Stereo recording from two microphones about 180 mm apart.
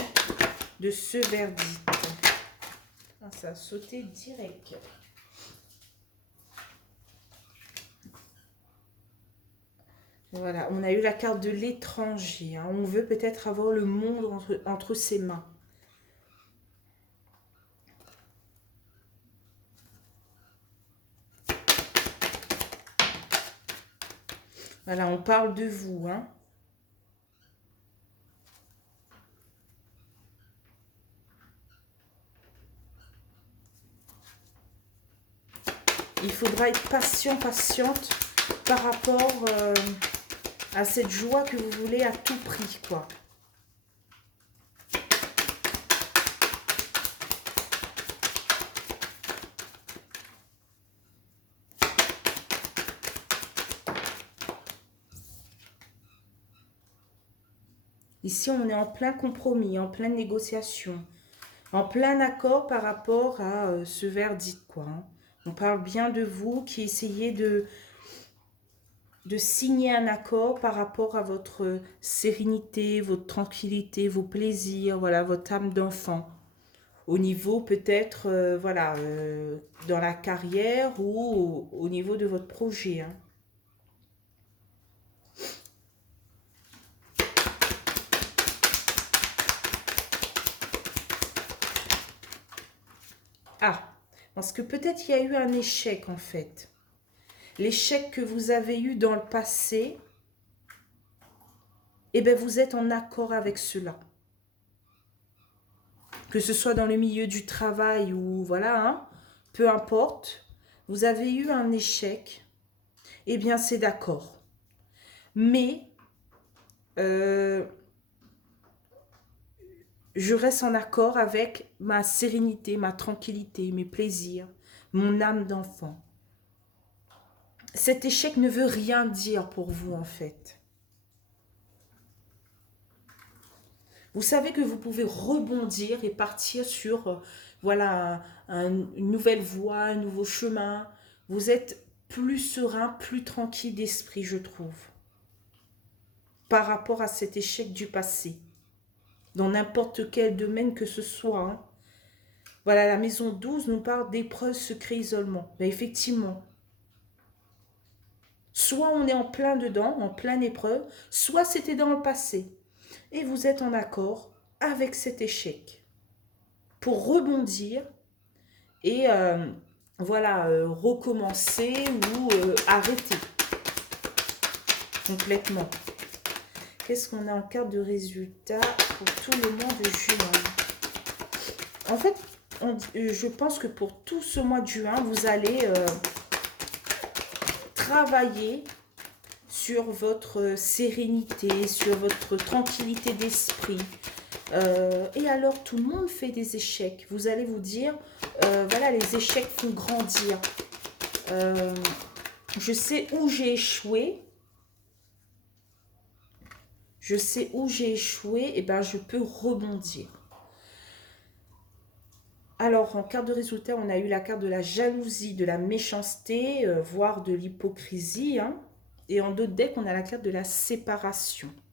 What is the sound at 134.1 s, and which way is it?
A woman's voice, 60° left (ahead or behind).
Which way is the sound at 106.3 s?
60° left (ahead or behind).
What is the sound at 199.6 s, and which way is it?
Speech, 55° left (ahead or behind).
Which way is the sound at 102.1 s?
60° left (ahead or behind).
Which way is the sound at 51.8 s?
50° left (ahead or behind).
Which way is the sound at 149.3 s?
60° left (ahead or behind).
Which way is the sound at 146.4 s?
60° left (ahead or behind).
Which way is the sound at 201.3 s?
50° left (ahead or behind).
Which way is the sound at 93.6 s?
60° left (ahead or behind).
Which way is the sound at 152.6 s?
60° left (ahead or behind).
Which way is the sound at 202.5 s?
60° left (ahead or behind).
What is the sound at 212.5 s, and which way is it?
Speech, 60° left (ahead or behind).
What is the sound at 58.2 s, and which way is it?
Speech, 60° left (ahead or behind).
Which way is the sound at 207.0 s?
60° left (ahead or behind).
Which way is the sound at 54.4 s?
50° left (ahead or behind).